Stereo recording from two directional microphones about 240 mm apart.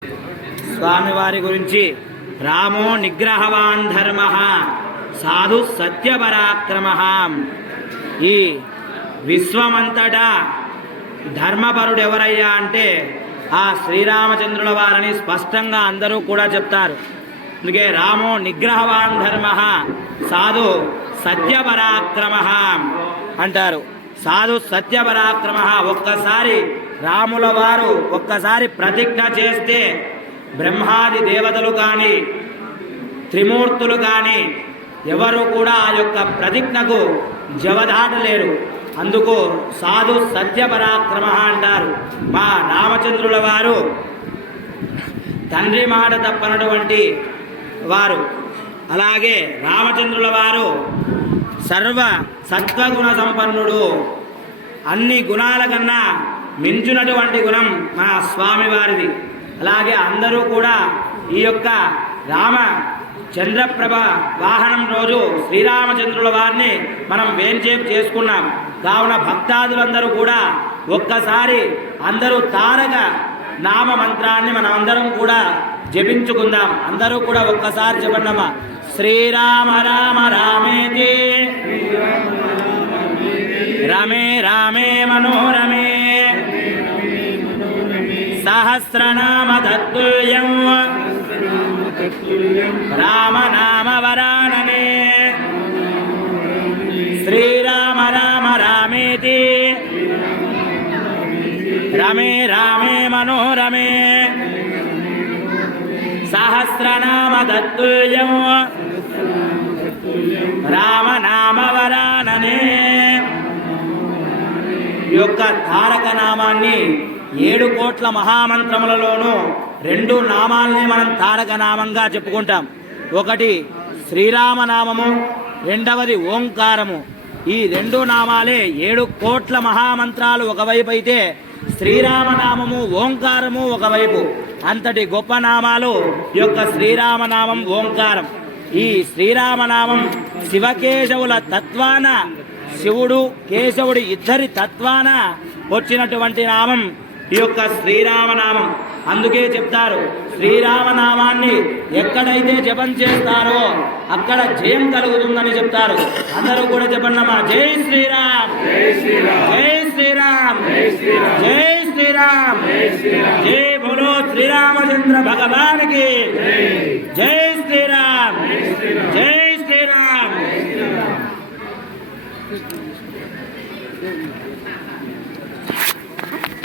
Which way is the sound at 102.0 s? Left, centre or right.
Right.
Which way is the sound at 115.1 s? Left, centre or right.
Right.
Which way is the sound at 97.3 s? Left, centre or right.
Right.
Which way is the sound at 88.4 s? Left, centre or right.
Right.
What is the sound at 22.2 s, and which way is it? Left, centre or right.
A man's voice, right.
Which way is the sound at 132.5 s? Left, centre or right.
Right.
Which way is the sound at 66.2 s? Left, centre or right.
Right.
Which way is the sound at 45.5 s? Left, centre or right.
Right.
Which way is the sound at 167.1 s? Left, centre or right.
Right.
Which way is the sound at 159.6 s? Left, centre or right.
Right.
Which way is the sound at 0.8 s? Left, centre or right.
Centre.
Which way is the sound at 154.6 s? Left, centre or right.
Centre.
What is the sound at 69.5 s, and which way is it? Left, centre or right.
A man's voice, right.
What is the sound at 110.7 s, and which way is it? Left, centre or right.
Chant, right.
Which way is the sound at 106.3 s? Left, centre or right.
Right.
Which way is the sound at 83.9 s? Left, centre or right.
Right.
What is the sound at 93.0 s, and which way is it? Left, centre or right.
Mantra, right.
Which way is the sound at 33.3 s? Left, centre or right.
Right.